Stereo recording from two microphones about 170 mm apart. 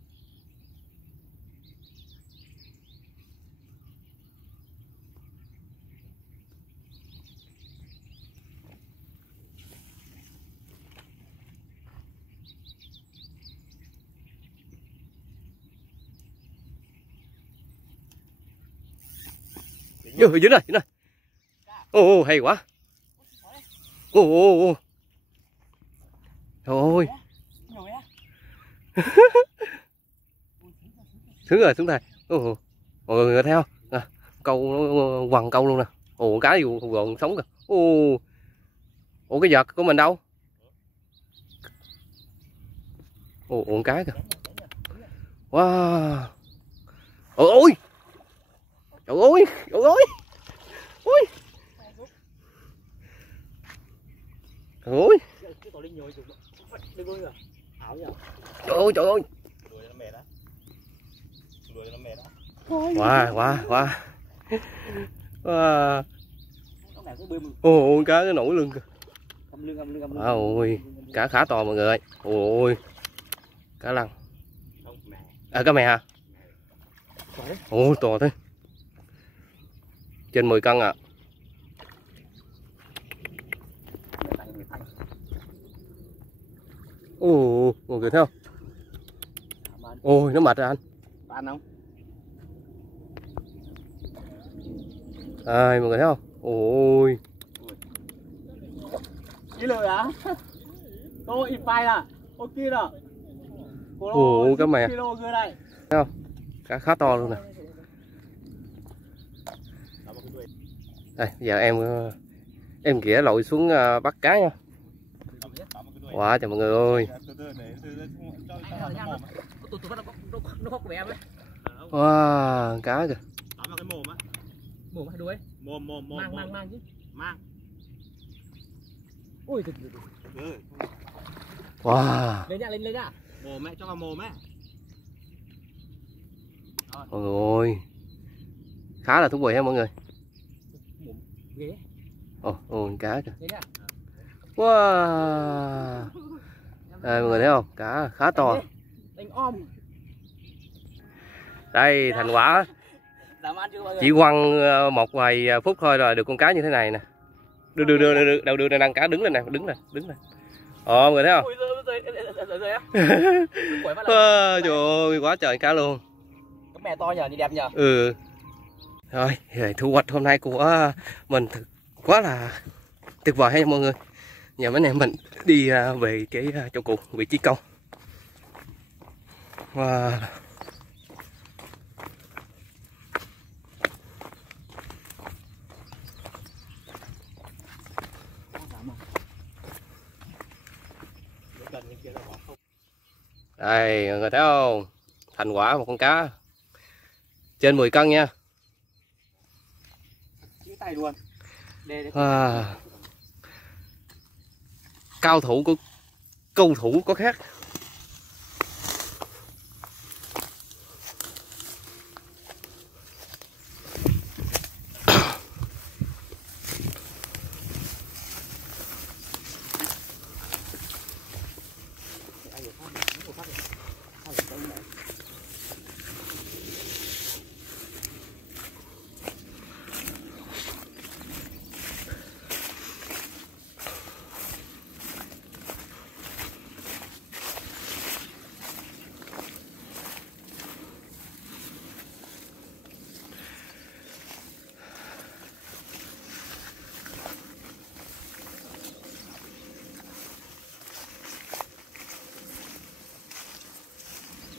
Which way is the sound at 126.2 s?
15° right (ahead or behind).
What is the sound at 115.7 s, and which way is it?
Speech, 5° right (ahead or behind).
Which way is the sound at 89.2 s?
30° right (ahead or behind).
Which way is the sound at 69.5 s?
65° left (ahead or behind).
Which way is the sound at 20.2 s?
15° right (ahead or behind).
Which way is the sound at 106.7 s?
10° right (ahead or behind).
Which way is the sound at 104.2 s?
10° right (ahead or behind).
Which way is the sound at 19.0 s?
20° left (ahead or behind).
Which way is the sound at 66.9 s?
15° left (ahead or behind).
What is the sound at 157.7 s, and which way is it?
A man's voice, 5° right (ahead or behind).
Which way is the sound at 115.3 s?
10° right (ahead or behind).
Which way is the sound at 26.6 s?
10° right (ahead or behind).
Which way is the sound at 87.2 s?
20° right (ahead or behind).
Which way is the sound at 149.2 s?
15° right (ahead or behind).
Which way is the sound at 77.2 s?
10° left (ahead or behind).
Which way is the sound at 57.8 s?
50° left (ahead or behind).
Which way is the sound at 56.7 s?
75° left (ahead or behind).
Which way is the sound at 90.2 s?
20° right (ahead or behind).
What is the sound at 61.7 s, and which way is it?
Speech, 40° left (ahead or behind).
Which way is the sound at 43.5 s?
5° right (ahead or behind).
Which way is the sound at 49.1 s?
Centre (ahead or behind).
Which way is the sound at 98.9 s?
20° right (ahead or behind).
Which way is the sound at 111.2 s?
15° right (ahead or behind).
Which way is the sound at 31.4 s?
5° right (ahead or behind).